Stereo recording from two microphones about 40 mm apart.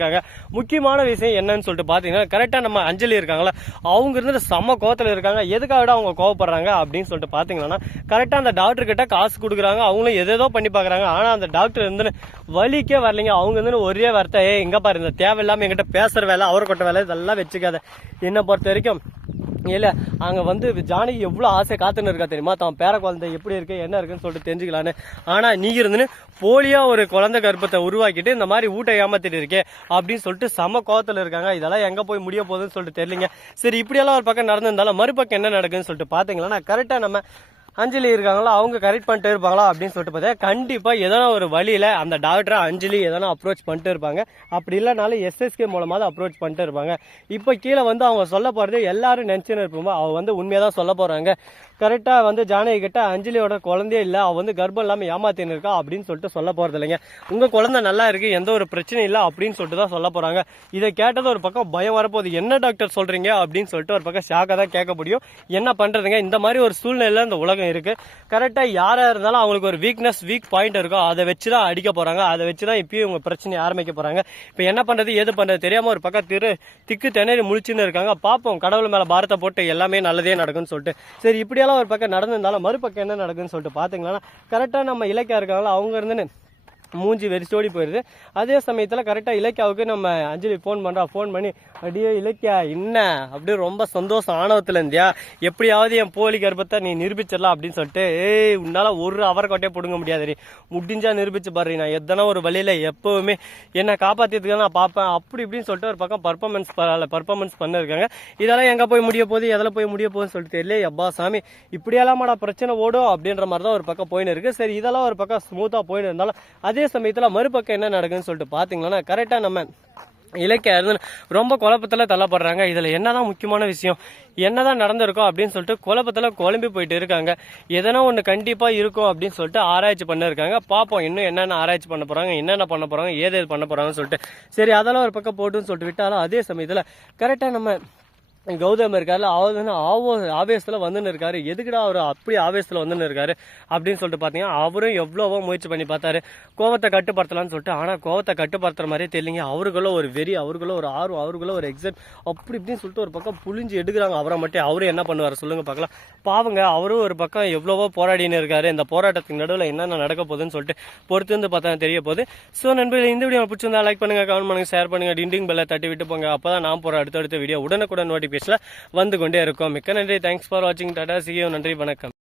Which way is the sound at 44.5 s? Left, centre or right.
Right.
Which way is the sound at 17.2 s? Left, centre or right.
Left.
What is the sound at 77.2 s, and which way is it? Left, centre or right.
Speech, left.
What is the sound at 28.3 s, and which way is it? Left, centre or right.
Speech, left.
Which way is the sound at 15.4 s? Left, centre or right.
Centre.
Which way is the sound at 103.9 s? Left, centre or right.
Left.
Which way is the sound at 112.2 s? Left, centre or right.
Right.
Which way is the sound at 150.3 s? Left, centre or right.
Left.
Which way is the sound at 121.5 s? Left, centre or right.
Left.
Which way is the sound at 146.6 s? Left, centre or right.
Left.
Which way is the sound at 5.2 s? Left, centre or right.
Left.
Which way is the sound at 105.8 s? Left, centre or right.
Centre.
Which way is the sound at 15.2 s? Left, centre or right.
Right.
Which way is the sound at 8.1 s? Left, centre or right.
Left.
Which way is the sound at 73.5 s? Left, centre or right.
Left.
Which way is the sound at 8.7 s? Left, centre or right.
Centre.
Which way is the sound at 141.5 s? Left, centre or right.
Left.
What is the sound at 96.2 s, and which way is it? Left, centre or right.
Speech, left.